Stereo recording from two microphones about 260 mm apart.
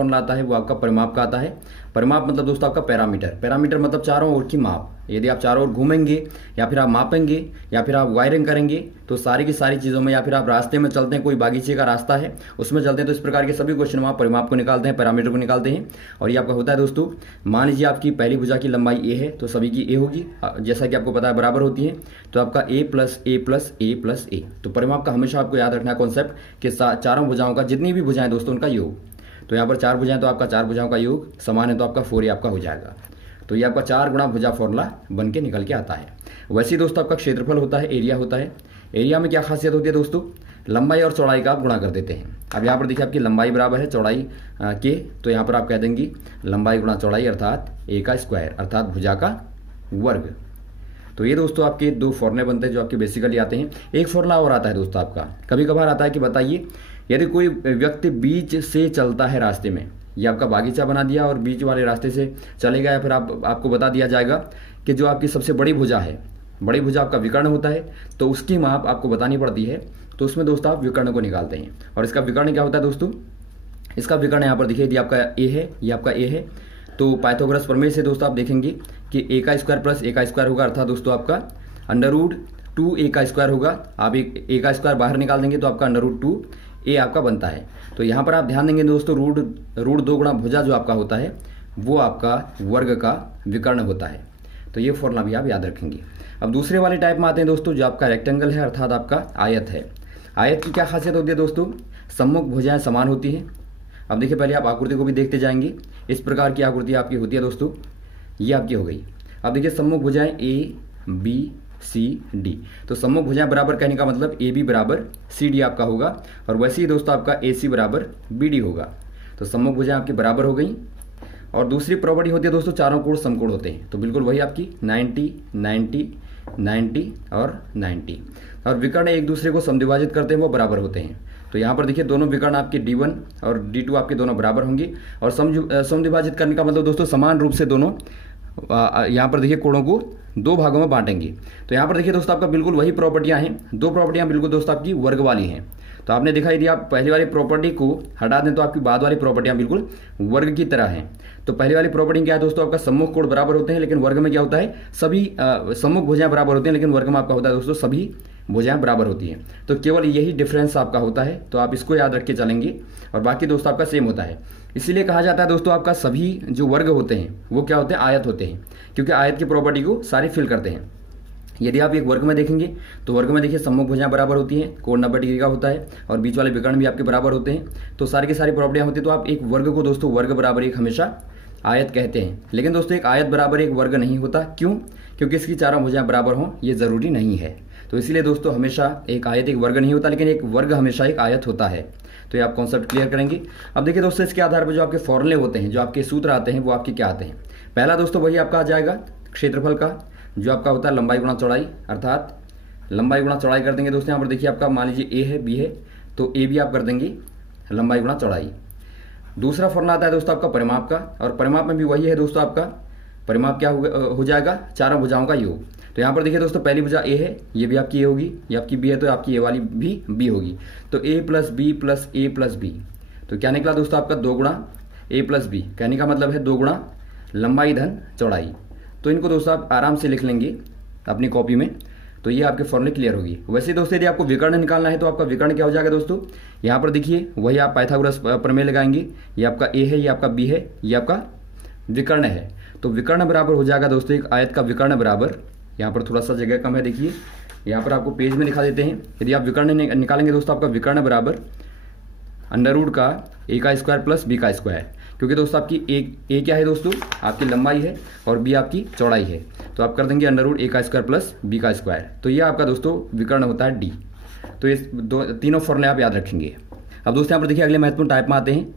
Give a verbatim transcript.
लाता है वो आपका परिमाप का आता है। परिमाप मतलब दोस्तों आपका पैरामीटर। पैरामीटर मतलब चारों ओर की माप। यदि आप चारों ओर घूमेंगे या फिर आप मापेंगे या फिर आप वायरिंग करेंगे तो सारी की सारी चीज़ों में, या फिर आप रास्ते में चलते हैं, कोई बागीचे का रास्ता है उसमें चलते हैं, तो इस प्रकार के सभी क्वेश्चन में आप परिमाप को निकालते हैं, पैरामीटर को निकालते हैं। और ये आपका होता है दोस्तों, मान लीजिए आपकी पहली भुजा की लंबाई ए है तो सभी की ए होगी, जैसा कि आपको पता है बराबर होती है, तो आपका ए प्लस ए प्लस ए प्लस ए। तो परिमाप का हमेशा आपको याद रखना है कॉन्सेप्ट कि चारों भुजाओं का, जितनी भी भुजाएं दोस्तों, उनका योग। तो यहाँ पर चार भुजाएं तो आपका चार भुजाओं का योग समान है, तो आपका फोर ए आपका हो जाएगा। तो ये आपका चार गुणा भुजा फॉर्मूला बन के निकल के आता है। वैसे ही दोस्तों आपका क्षेत्रफल होता है, एरिया होता है। एरिया में क्या खासियत होती है दोस्तों, लंबाई और चौड़ाई का आप गुणा कर देते हैं। अब यहाँ पर देखिए आपकी लंबाई बराबर है चौड़ाई के, तो यहाँ पर आप कह देंगे लंबाई गुणा चौड़ाई अर्थात ए का स्क्वायर अर्थात भुजा का वर्ग। तो ये दोस्तों आपके दो फॉर्मूले बनते हैं जो आपके बेसिकली आते हैं। एक फॉर्मूला और आता है दोस्तों आपका, कभी कभार आता है कि बताइए यदि कोई व्यक्ति बीच से चलता है रास्ते में, ये आपका बागीचा बना दिया और बीच वाले रास्ते से चलेगा, या फिर आप आपको बता दिया जाएगा कि जो आपकी सबसे बड़ी भुजा है, बड़ी भुजा आपका विकर्ण होता है, तो उसकी माप आपको बतानी पड़ती है। तो उसमें दोस्तों आप विकर्ण को निकालते हैं। और इसका विकर्ण क्या होता है दोस्तों, इसका विकर्ण यहाँ पर देखिए यदि आपका ए है, ये आपका ए है, तो पाइथागोरस प्रमेय से दोस्तों आप देखेंगे कि ए का स्क्वायर प्लस ए का स्क्वायर होगा, अर्थात दोस्तों आपका अंडर रूट टू ए का स्क्वायर होगा। आप एक ए का स्क्वायर बाहर निकाल देंगे तो आपका अंडर रूट टू ए आपका बनता है। तो यहाँ पर आप ध्यान देंगे दोस्तों, रूट रूट दो गुणा भुजा जो आपका होता है वो आपका वर्ग का विकर्ण होता है। तो ये फॉर्मूला भी आप याद रखेंगे। अब दूसरे वाले टाइप में आते हैं दोस्तों, जो आपका रेक्टेंगल है अर्थात आपका आयत है। आयत की क्या खासियत होती है दोस्तों, सम्मुख भुजाएं समान होती हैं। अब देखिए पहले आप आकृति को भी देखते जाएंगे, इस प्रकार की आकृति आपकी होती है दोस्तों, ये आपकी हो गई। अब देखिए सम्मुख भुजाएं ए बी सी डी, तो सम्मुख भुजाएं बराबर कहने का मतलब ए बी बराबर सी डी आपका होगा, और वैसे ही दोस्तों आपका ए सी बराबर बी डी होगा। तो सम्मुख भुजाएं आपकी बराबर हो गई। और दूसरी प्रॉपर्टी होती है दोस्तों, चारों कोण समकोण होते हैं, तो बिल्कुल वही आपकी नाइन्टी नाइन्टी नाइन्टी और नाइन्टी। और विकर्ण एक दूसरे को समद्विभाजित करते हैं, वो बराबर होते हैं। तो यहाँ पर देखिए दोनों विकर्ण आपके डी वन और डी टू आपके दोनों बराबर होंगे। और समद्विभाजित करने का मतलब दोस्तों समान रूप से दोनों यहाँ पर देखिए कोणों को दो भागों में बांटेंगे। तो यहाँ पर देखिए दोस्तों आपका बिल्कुल वही प्रॉपर्टियाँ हैं, दो प्रॉपर्टियाँ बिल्कुल दोस्तों आपकी वर्ग वाली हैं। तो आपने देखा यदि आप पहली वाली प्रॉपर्टी को हटा दें तो आपकी बाद वाली प्रॉपर्टियाँ बिल्कुल वर्ग की तरह हैं। तो पहली वाली प्रॉपर्टी क्या है दोस्तों, आपका सम्मुख कोण बराबर होते हैं, लेकिन वर्ग में क्या होता है, सभी सम्मुख भुजाएं बराबर होती हैं, लेकिन वर्ग में आपका होता है दोस्तों सभी भुजाएं बराबर होती हैं। तो केवल यही डिफरेंस आपका होता है, तो आप इसको याद रख के चलेंगे, और बाकी दोस्तों आपका सेम होता है। इसीलिए कहा जाता है दोस्तों आपका सभी जो वर्ग होते हैं वो क्या होते हैं, आयत होते हैं, क्योंकि आयत की प्रॉपर्टी को सारे फिल करते हैं। यदि आप एक वर्ग में देखेंगे तो वर्ग में देखिए सम्मुख भुजाएं बराबर होती हैं, कोण नब्बे डिग्री का होता है, और बीच वाले विकर्ण भी आपके बराबर होते हैं। तो सारी की सारी प्रॉपर्टियां होती है। तो आप एक वर्ग को दोस्तों वर्ग बराबर एक हमेशा आयत कहते हैं। लेकिन दोस्तों एक आयत बराबर एक वर्ग नहीं होता, क्यों, क्योंकि इसकी चारों भुजाएं बराबर हों ये ज़रूरी नहीं है। तो इसीलिए दोस्तों हमेशा एक आयत एक वर्ग नहीं होता, लेकिन एक वर्ग हमेशा एक आयत होता है। तो ये आप कॉन्सेप्ट क्लियर करेंगे। अब देखिए दोस्तों इसके आधार पर जो आपके फॉर्मूले होते हैं, जो आपके सूत्र आते हैं, वो आपके क्या आते हैं। पहला दोस्तों वही आपका आ जाएगा क्षेत्रफल का, जो आपका होता है लंबाई गुणा चौड़ाई, अर्थात लंबाई गुणा चौड़ाई कर देंगे दोस्तों। यहाँ पर देखिए आपका मान लीजिए ए है बी है, तो ए भी आप कर देंगे लंबाई गुणा चौड़ाई। दूसरा फॉर्मूला आता है दोस्तों आपका परिमाप का, और परिमाप में भी वही है दोस्तों, आपका परिमाप क्या हो जाएगा, चारों भुजाओं का योग। तो यहाँ पर देखिए दोस्तों पहली भुजा ए है, ये भी आपकी ए होगी, ये आपकी बी है, तो आपकी ए वाली भी बी होगी। तो ए प्लस बी प्लस ए प्लस बी, तो क्या निकला दोस्तों आपका दो गुणा ए प्लस बी, कहने का मतलब है दो गुणा लंबाई धन चौड़ाई। तो इनको दोस्तों आप आराम से लिख लेंगे अपनी कॉपी में, तो ये आपके फॉर्मूले क्लियर होगी। वैसे दोस्तों यदि आपको विकर्ण निकालना है तो आपका विकर्ण क्या हो जाएगा दोस्तों, यहाँ पर देखिए वही आप पाइथागोरस प्रमेय लगाएंगे, ये आपका ए है, ये आपका बी है, ये आपका विकर्ण है। तो विकर्ण बराबर हो जाएगा दोस्तों एक आयत का विकर्ण बराबर, यहाँ पर थोड़ा सा जगह कम है, देखिए यहाँ पर आपको पेज में दिखा देते हैं। यदि आप विकर्ण निकालेंगे दोस्तों, आपका विकर्ण बराबर अंडर रूट का ए का स्क्वायर प्लस बी का स्क्वायर, क्योंकि दोस्तों आपकी एक ए क्या है दोस्तों, आपकी लंबाई है, और बी आपकी चौड़ाई है। तो आप कर देंगे अंडर रूट ए का स्क्वायर प्लस बी का स्क्वायर। तो ये आपका दोस्तों विकर्ण होता है डी। तो इस दो तीनों फॉर्मूले आप याद रखेंगे। अब दोस्तों यहाँ पर देखिए अगले महत्वपूर्ण टाइप में आते हैं,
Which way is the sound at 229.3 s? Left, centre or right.
Right.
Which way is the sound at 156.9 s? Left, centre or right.
Right.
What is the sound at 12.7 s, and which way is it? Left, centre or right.
Speech, right.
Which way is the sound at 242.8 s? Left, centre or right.
Right.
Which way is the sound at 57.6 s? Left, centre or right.
Right.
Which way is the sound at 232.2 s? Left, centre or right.
Right.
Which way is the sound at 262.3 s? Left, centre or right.
Right.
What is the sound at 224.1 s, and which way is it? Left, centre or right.
Speech, right.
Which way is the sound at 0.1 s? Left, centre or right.
Right.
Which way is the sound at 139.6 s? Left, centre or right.
Right.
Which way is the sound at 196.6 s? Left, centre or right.
Right.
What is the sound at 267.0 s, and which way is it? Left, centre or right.
Speech, right.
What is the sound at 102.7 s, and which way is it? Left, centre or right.
Speech, right.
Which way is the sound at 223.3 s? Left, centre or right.
Right.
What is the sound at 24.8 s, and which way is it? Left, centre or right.
Speech, right.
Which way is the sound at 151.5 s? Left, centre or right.
Right.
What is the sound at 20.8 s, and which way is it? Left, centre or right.
Speech, right.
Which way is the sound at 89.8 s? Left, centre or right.
Right.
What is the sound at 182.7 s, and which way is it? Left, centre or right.
Speech, right.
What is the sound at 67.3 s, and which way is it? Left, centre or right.
Speech, right.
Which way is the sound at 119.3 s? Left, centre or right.
Right.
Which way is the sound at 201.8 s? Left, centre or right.
Right.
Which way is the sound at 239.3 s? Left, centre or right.
Right.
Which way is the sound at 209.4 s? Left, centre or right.
Right.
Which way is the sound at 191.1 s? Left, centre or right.
Right.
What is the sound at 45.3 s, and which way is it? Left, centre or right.
Speech, right.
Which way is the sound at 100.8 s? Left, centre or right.
Right.